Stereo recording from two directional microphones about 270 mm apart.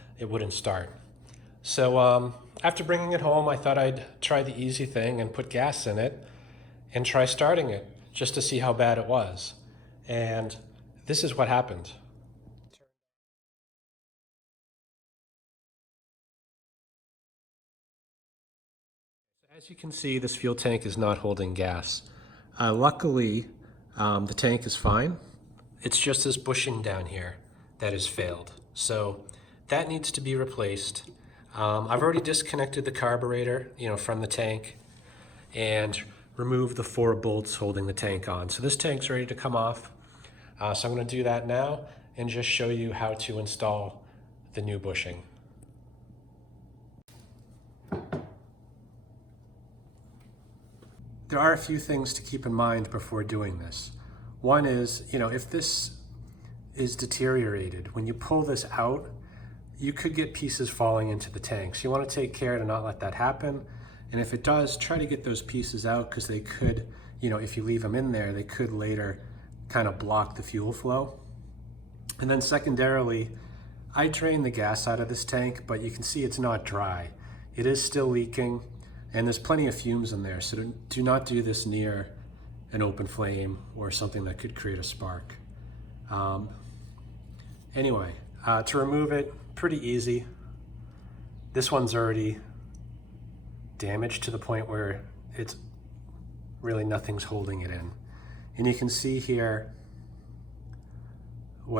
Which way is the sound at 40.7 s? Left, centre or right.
Centre.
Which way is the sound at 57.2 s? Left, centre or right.
Centre.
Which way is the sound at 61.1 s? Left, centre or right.
Centre.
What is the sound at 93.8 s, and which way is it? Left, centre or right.
Speech, centre.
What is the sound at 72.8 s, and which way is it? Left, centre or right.
Speech, centre.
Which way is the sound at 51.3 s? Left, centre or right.
Centre.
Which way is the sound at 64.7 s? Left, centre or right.
Centre.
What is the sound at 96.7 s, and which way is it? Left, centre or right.
A man's voice, centre.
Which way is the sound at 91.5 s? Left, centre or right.
Centre.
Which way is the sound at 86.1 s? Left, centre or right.
Centre.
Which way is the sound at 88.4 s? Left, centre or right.
Centre.